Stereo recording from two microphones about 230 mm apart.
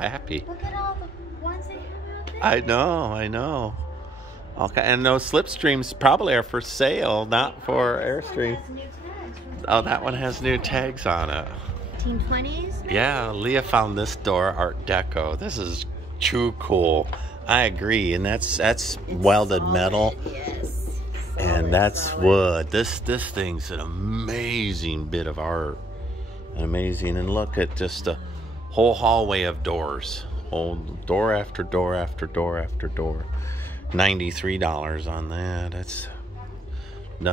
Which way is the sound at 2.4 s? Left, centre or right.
Centre.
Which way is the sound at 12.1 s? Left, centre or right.
Right.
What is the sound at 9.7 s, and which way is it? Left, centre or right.
Speech, centre.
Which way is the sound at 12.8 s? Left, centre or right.
Centre.